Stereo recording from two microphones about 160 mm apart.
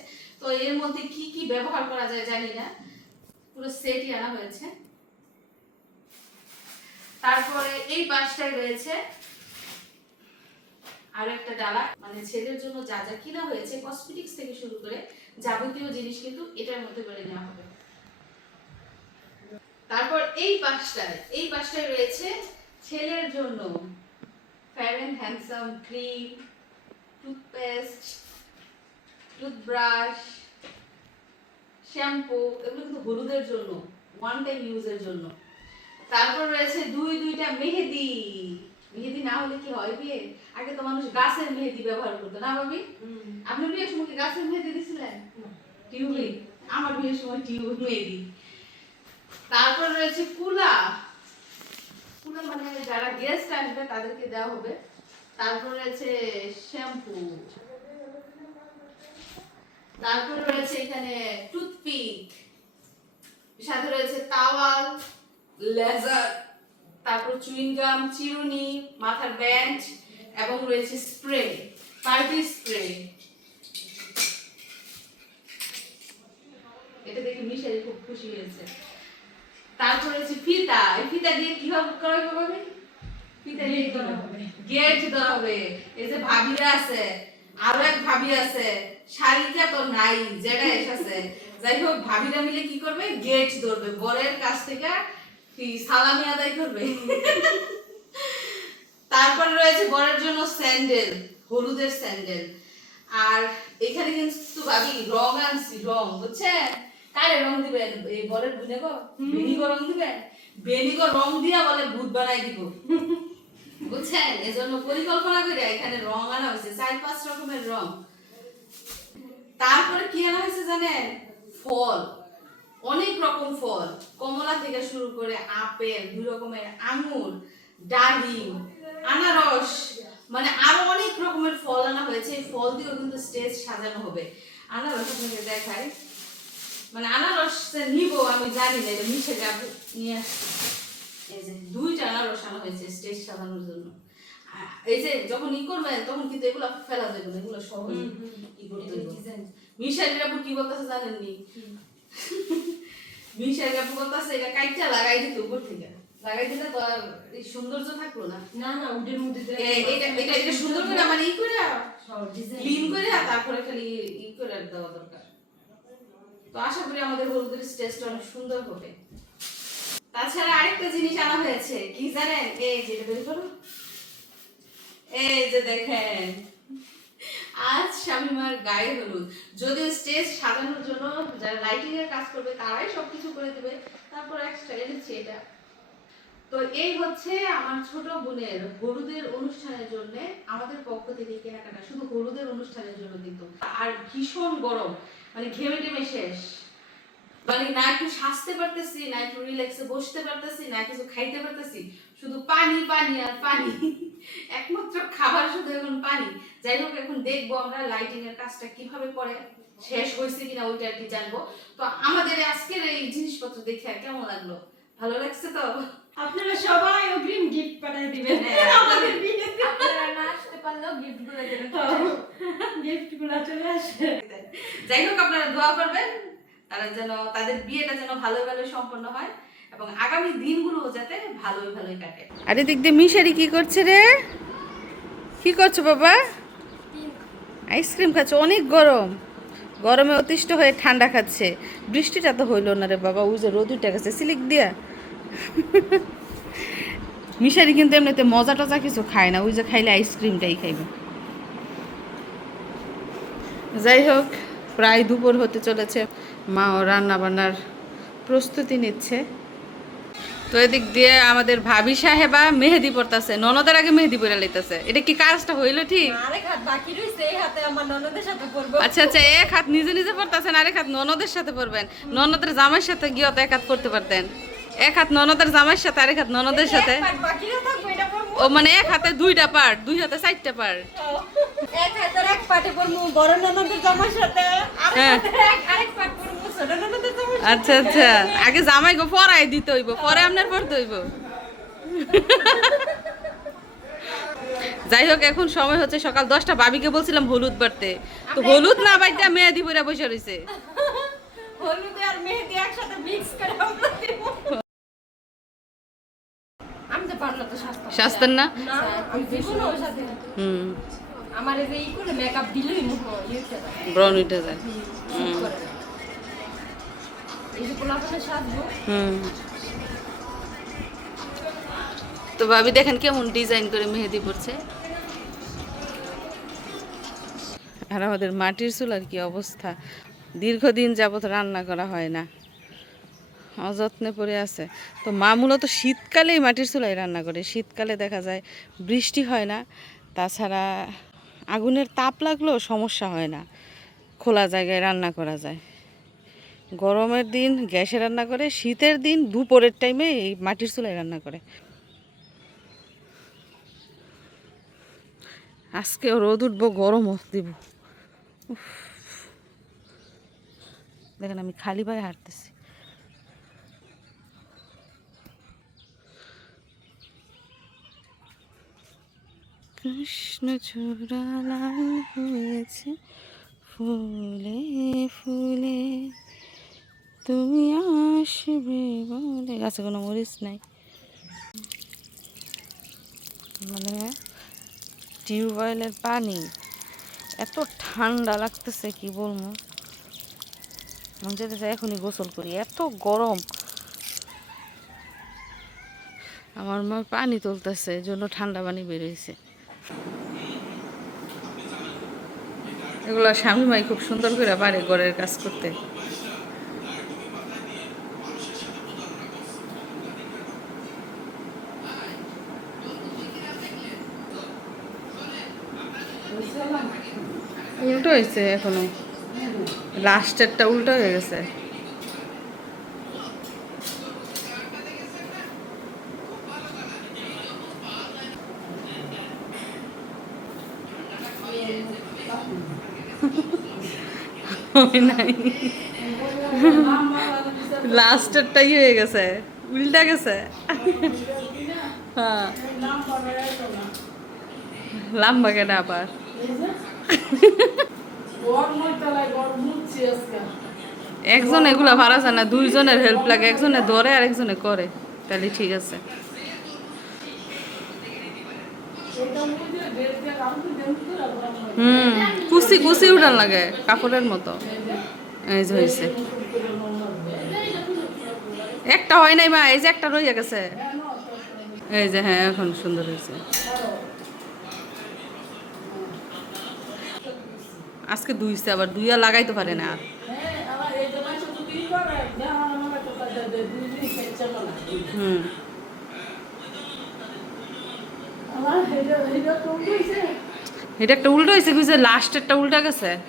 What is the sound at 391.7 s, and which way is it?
Speech, 5° left (ahead or behind).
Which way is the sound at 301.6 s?
5° left (ahead or behind).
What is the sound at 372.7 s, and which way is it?
Speech, 15° right (ahead or behind).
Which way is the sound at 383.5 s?
10° right (ahead or behind).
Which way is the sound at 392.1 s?
10° right (ahead or behind).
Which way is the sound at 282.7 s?
35° left (ahead or behind).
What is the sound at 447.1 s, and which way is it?
Laughter, 10° right (ahead or behind).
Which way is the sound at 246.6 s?
10° right (ahead or behind).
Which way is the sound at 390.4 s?
Centre (ahead or behind).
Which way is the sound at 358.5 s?
10° right (ahead or behind).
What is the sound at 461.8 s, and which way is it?
Speech, 15° right (ahead or behind).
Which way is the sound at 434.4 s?
15° right (ahead or behind).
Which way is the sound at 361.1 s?
5° right (ahead or behind).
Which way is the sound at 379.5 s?
10° right (ahead or behind).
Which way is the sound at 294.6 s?
5° right (ahead or behind).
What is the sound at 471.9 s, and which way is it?
A woman's voice, 10° right (ahead or behind).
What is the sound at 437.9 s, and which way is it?
A woman's voice, 25° right (ahead or behind).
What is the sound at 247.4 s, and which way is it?
A woman's voice, 10° right (ahead or behind).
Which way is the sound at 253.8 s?
Centre (ahead or behind).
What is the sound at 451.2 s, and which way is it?
Speech, 10° right (ahead or behind).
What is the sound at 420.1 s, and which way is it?
Speech, 15° right (ahead or behind).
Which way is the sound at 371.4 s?
15° right (ahead or behind).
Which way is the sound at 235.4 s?
10° right (ahead or behind).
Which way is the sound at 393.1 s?
Centre (ahead or behind).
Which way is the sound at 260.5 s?
Centre (ahead or behind).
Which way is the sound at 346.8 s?
5° right (ahead or behind).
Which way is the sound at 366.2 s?
5° left (ahead or behind).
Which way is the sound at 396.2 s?
Centre (ahead or behind).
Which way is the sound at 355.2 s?
10° right (ahead or behind).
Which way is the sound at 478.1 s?
15° right (ahead or behind).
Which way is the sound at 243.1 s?
30° right (ahead or behind).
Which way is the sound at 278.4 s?
Centre (ahead or behind).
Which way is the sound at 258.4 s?
5° right (ahead or behind).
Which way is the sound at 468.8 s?
15° right (ahead or behind).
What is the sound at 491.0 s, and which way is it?
A woman's voice, 15° right (ahead or behind).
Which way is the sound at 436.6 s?
10° right (ahead or behind).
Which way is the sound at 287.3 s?
Centre (ahead or behind).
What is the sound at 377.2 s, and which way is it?
Mantra, 10° right (ahead or behind).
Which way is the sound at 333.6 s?
5° right (ahead or behind).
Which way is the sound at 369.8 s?
Centre (ahead or behind).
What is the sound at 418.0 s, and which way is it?
A woman's voice, 5° left (ahead or behind).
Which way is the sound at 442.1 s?
25° right (ahead or behind).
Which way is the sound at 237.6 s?
10° right (ahead or behind).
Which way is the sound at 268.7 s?
5° right (ahead or behind).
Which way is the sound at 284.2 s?
5° left (ahead or behind).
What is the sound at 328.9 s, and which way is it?
Speech, centre (ahead or behind).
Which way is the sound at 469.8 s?
15° right (ahead or behind).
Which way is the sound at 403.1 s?
15° right (ahead or behind).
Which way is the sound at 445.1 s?
15° right (ahead or behind).